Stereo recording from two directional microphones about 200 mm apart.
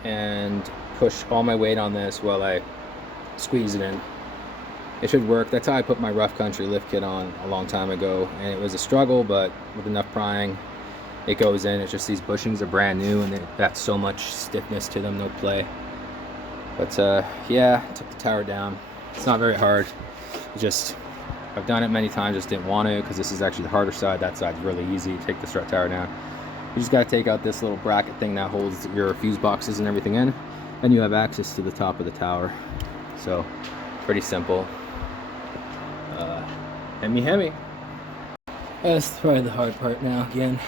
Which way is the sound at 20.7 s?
70° right (ahead or behind).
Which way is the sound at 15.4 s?
40° right (ahead or behind).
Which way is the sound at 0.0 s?
5° right (ahead or behind).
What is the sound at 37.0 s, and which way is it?
Speech, 20° left (ahead or behind).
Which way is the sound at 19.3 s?
30° right (ahead or behind).